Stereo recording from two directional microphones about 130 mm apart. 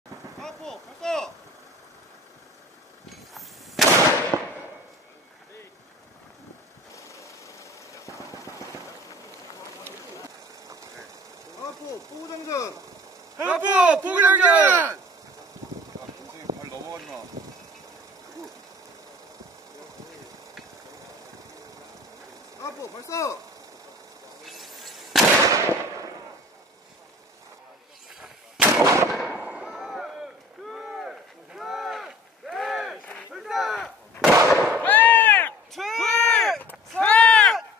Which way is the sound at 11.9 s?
25° left (ahead or behind).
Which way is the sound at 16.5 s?
60° right (ahead or behind).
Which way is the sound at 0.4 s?
5° left (ahead or behind).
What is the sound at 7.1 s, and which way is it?
Vehicle, 25° left (ahead or behind).